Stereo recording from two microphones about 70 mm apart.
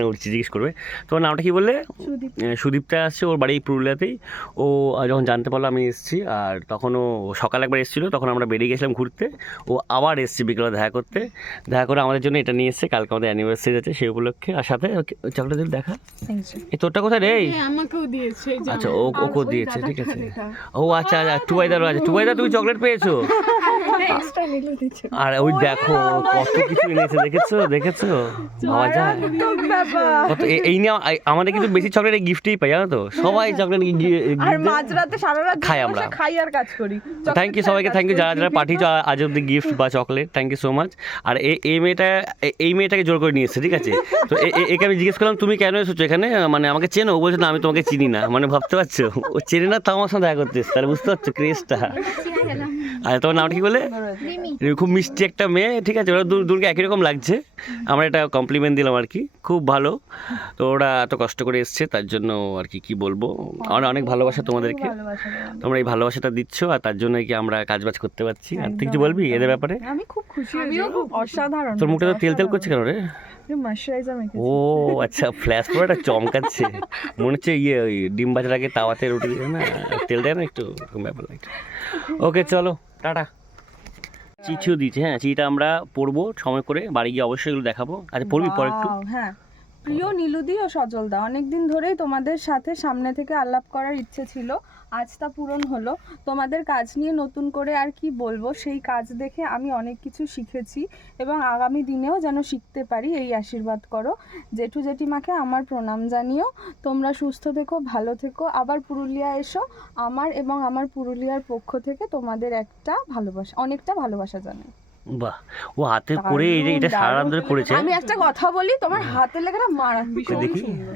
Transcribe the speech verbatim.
ওর জিজ্ঞেস করবে। তোমার নামটা কী বললে? সুদীপ্তা আসছে, ওর বাড়ি পুরুলিয়াতেই। ও যখন জানতে পারলো আমি এসেছি, আর তখনও সকালে একবার এসেছিলো, তখন আমরা বেরিয়ে গেছিলাম ঘুরতে, ও আবার এসেছি বিকেলে দেখা করতে। দেখা করে আমাদের জন্য এটা নিয়ে এসছে, কালকে আমাদের অ্যানিভার্সারি আছে সেই উপলক্ষে। আর সাথে চকলেট দেখা, এই তোরটা কোথায় রে? আমাকেও দিয়েছে। আচ্ছা, ও ওকেও দিয়েছে, ঠিক আছে। ও আচ্ছা আচ্ছা, টুবাইদারও আছে। টুবাইদা তুমি চকলেট পেয়েছো? আর ওই দেখো কত কিছু এনেছে, দেখেছো দেখেছো বাবা যায় কত। এই নিয়ে আমাদের কিন্তু বেশি চকলেট গিফটই পাই, জানো তো, সবাই চকলেট খাই আমরা, খাই আর কাজ করি। থ্যাংক ইউ সবাইকে, থ্যাংক ইউ যারা যারা পাঠিয়েছো আজ অব্দি গিফট বা chocolate, thank you so much. আর এই মেয়েটা এই মেয়েটাকে জোর করে নিয়ে এসছে, ঠিক আছে। তো একে আমি জিজ্ঞেস করলাম তুমি কেন এসেছো এখানে, মানে আমাকে চেনো? ও বলছে না আমি তোমাকে চিনি না। মানে ভাবতে পারছো, ও চেনে না তাও আমার সাথে দেখা করতে এসছে, তাহলে বুঝতে পারছো ক্রেজটা। আর তোমার নামটা কি বলে? খুব মিষ্টি একটা মেয়ে, ঠিক আছে। ওরা দূর দূরকে একই রকম লাগছে, আমরা এটা কমপ্লিমেন্ট দিলাম আর কি, খুব ভালো। তো ওরা এত কষ্ট করে এসছে তার জন্য আর কি কী বলবো, আমরা অনেক ভালোবাসা তোমাদেরকে, তোমরা এই ভালোবাসাটা দিচ্ছ, আর তার জন্য কি আমরা কাজবাজ করতে পারছি। আর তুই কিছু বলবি এদের ব্যাপারে? আমি খুব খুশি, অসাধারণ। তোর মুখটা তো তেল তেল করছে কেন রে? ও আচ্ছা, ফ্ল্যাশ করে একটা চমকাচ্ছে, মনে হচ্ছে ইয়ে ওই ডিম ভাজার আগে তাওয়াতে রুটি দিয়ে না তেল দেয় না, একটু ব্যাপার লাগে। ওকে চলো টাটা। চিঠিও দিয়েছে, হ্যাঁ চিঠিটা আমরা পড়বো সময় করে, বাড়ি গিয়ে অবশ্যই এগুলো দেখাবো। আচ্ছা পড়বি পর একটু? হ্যাঁ। প্রিয় নীলুদি ও সজলদা, অনেকদিন ধরেই তোমাদের সাথে সামনে থেকে আলাপ করার ইচ্ছে ছিল, আজ তা পূরণ হলো। তোমাদের কাজ নিয়ে নতুন করে আর কি বলবো, সেই কাজ দেখে আমি অনেক কিছু শিখেছি এবং আগামী দিনেও যেন শিখতে পারি, এই আশীর্বাদ করো। জেঠু জেঠিমাকে আমার প্রণাম জানিও। তোমরা সুস্থ থেকো, ভালো থেকো, আবার পুরুলিয়া এসো। আমার এবং আমার পুরুলিয়ার পক্ষ থেকে তোমাদের একটা ভালোবাসা, অনেকটা ভালোবাসা জানাই। বাহ, ও হাতে করে এটা সারা রাত ধরে করেছে। আমি একটা কথা বলি, তোমার হাতের লেখাটা মারাত্মক। দেখি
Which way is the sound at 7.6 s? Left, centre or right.
Centre.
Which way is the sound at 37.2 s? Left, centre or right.
Centre.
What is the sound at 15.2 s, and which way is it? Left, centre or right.
Speech, centre.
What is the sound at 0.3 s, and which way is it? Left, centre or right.
Speech, centre.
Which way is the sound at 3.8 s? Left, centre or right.
Left.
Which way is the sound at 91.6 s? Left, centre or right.
Left.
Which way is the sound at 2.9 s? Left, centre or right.
Centre.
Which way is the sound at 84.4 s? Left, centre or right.
Centre.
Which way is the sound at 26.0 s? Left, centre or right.
Left.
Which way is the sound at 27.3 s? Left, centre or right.
Right.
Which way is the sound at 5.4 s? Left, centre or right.
Left.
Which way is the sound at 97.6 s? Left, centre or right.
Left.